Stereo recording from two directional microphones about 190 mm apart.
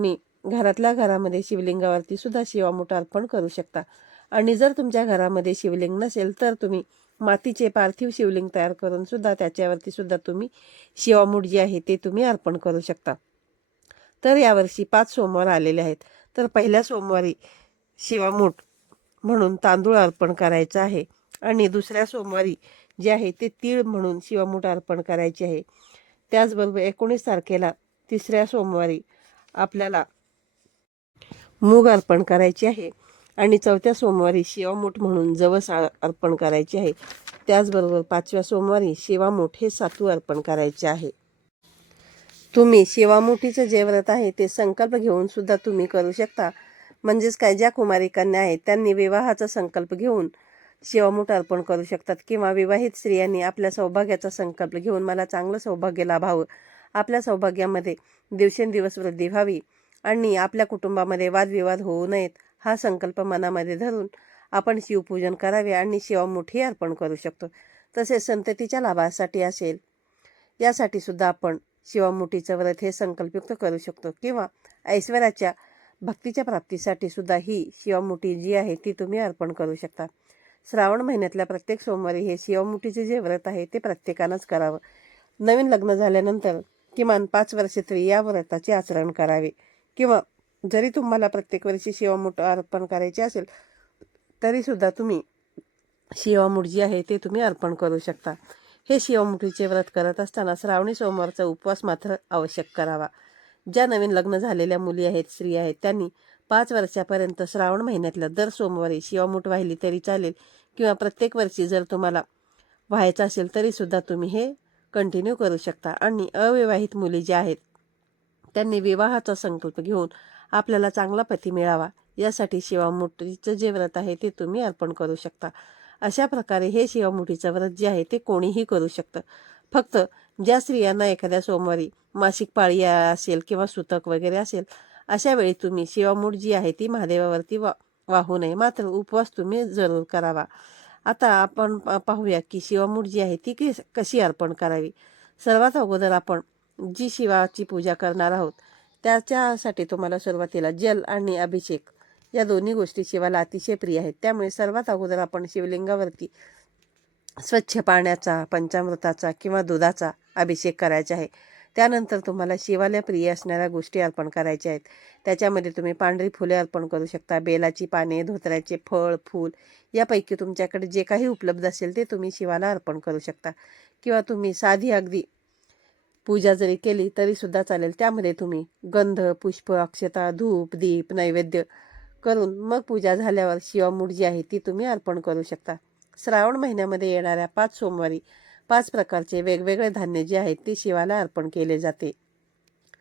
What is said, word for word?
मी घरातल्या घरामध्ये शिवलिंगावरती सुद्धा शिवामूठ अर्पण करू शकता. आणि जर तुमच्या घरामध्ये शिवलिंग नसेल तर तुम्ही मातीचे पार्थिव शिवलिंग तयार करून सुद्धा त्याच्यावरती सुद्धा तुम्ही शिवामूठ जे आहे ते तुम्ही अर्पण करू शकता. तर यावर्षी पाच सोमवार आलेले आहेत. तर पहिल्या सोमवारी शिवामूठ म्हणून तांदूळ अर्पण करायचं आहे आणि दुसऱ्या सोमवारी जे आहे ते तीळ म्हणून शिवामूठ अर्पण करायचे आहे. त्याचबरोबर एकोणीस तारखेला तिसऱ्या सोमवारी आपल्याला मूग अर्पण करायचे आहे आणि चौथ्या सोमवारी शिवामूठ म्हणून जवस अर्पण करायचे आहे. त्याचबरोबर पाचव्या सोमवारी शिवामूठ हे सातू अर्पण करायचे आहे. तुम्ही शिवामुठीचं जे व्रत आहे ते संकल्प घेऊन सुद्धा तुम्ही करू शकता. म्हणजेच काय, ज्या कुमारी कन्या आहेत त्यांनी विवाहाचा संकल्प घेऊन शिवामूठ अर्पण करू शकतात किंवा विवाहित स्त्रियांनी आपल्या सौभाग्याचा संकल्प घेऊन मला चांगलं सौभाग्य लाभावं, आपल्या सौभाग्यामध्ये दिवसेंदिवस वृद्धी व्हावी आणि आपल्या कुटुंबामध्ये वादविवाद होऊ नयेत हा संकल्प मनामध्ये धरून आपण शिवपूजन करावे आणि शिवामूठही अर्पण करू शकतो. तसेच संततीच्या लाभासाठी असेल यासाठी सुद्धा आपण शिवामुठीचं व्रत हे संकल्पयुक्त करू शकतो किंवा ऐश्वर्याच्या भक्तीच्या प्राप्तीसाठी सुद्धा ही शिवामुठी जी आहे ती तुम्ही अर्पण करू शकता. श्रावण महिन्यातल्या प्रत्येक सोमवारी हे शिवामुठीचे जे व्रत आहे ते प्रत्येकानंच करावं. नवीन लग्न झाल्यानंतर किमान पाच वर्ष तरी या व्रताचे आचरण करावे किंवा जरी तुम्हाला प्रत्येक वर्षी शिवामूठ अर्पण करायचे असेल तरी सुद्धा तुम्ही शिवामूठ जी आहे ते तुम्ही अर्पण करू शकता. हे शिवमुठीचे व्रत करत असताना श्रावणी सोमवारचा उपवास मात्र आवश्यक करावा. ज्या नवीन लग्न झालेल्या मुली आहेत, स्त्रिया आहेत, त्यांनी पाच वर्षापर्यंत श्रावण महिन्यातल्या दर सोमवारी शिवामूठ वाहिली तरी चालेल किंवा प्रत्येक वर्षी जर तुम्हाला व्हायचं असेल तरी सुद्धा तुम्ही हे कंटिन्यू करू शकता. आणि अविवाहित मुली ज्या आहेत त्यांनी विवाहाचा संकल्प घेऊन आपल्याला चांगला पती मिळावा यासाठी शिवामुठीचं जे व्रत आहे ते तुम्ही अर्पण करू शकता. अशा प्रकारे हे शिवामुठीचं व्रत जे आहे ते कोणीही करू शकतं. फक्त ज्या स्त्रियांना एखाद्या सोमवारी मासिक पाळी असेल किंवा सुतक वगैरे असेल अशा वेळी तुम्ही शिवामूठ जी आहे ती महादेवावरती वा वाहू नये, मात्र उपवास तुम्ही जरूर करावा. आता आपण पाहूया की शिवामूठ जी आहे ती कशी अर्पण करावी. सर्वात अगोदर आपण जी शिवाची पूजा करणार आहोत त्याच्यासाठी तुम्हाला सुरुवातीला जल आणि अभिषेक या दोन्ही गोष्टी शिवाला अतिशय प्रिय आहेत. त्यामुळे सर्वात अगोदर आपण शिवलिंगावरती स्वच्छ पाण्याचा, पंचामृताचा किंवा दुधाचा अभिषेक करायचा आहे. त्यानंतर तुम्हाला शिवाला प्रिय असणाऱ्या गोष्टी अर्पण करायच्या आहेत. त्याच्यामध्ये तुम्ही पांढरी फुले अर्पण करू शकता, बेलाची पाने, धोत्र्याचे फळ, फूल यापैकी तुमच्याकडे जे काही उपलब्ध असेल ते तुम्ही शिवाला अर्पण करू शकता. किंवा तुम्ही साधी अगदी पूजा जरी केली तरी सुद्धा चालेल. त्यामध्ये तुम्ही गंध, पुष्प, अक्षता, धूप, दीप, नैवेद्य करून मग पूजा झाल्यावर शिवामूठ जी आहे ती तुम्ही अर्पण करू शकता. श्रावण महिन्यामध्ये येणाऱ्या पाच सोमवारी पाच प्रकारचे वेगवेगळे धान्य जे आहेत ते शिवाला अर्पण केले जाते.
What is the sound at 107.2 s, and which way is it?
Speech, 25° right (ahead or behind).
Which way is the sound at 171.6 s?
20° right (ahead or behind).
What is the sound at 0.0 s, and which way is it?
A woman's voice, 35° right (ahead or behind).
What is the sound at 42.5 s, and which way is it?
Speech, 25° right (ahead or behind).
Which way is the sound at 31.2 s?
35° right (ahead or behind).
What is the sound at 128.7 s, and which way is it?
A woman's voice, 35° right (ahead or behind).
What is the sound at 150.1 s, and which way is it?
A woman's voice, 25° right (ahead or behind).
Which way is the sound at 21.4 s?
50° right (ahead or behind).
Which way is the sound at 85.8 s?
30° right (ahead or behind).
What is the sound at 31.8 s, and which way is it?
Speech, 45° right (ahead or behind).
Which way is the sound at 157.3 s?
20° right (ahead or behind).